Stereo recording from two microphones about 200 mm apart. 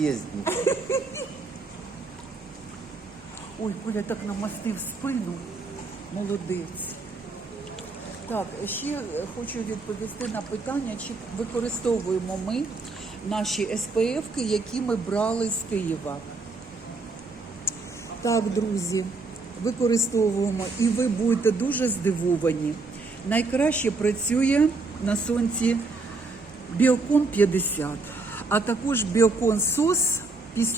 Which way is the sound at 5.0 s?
10° left (ahead or behind).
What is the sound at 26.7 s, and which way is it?
Speech, 10° left (ahead or behind).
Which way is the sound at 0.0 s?
5° left (ahead or behind).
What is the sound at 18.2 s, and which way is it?
Speech, 15° left (ahead or behind).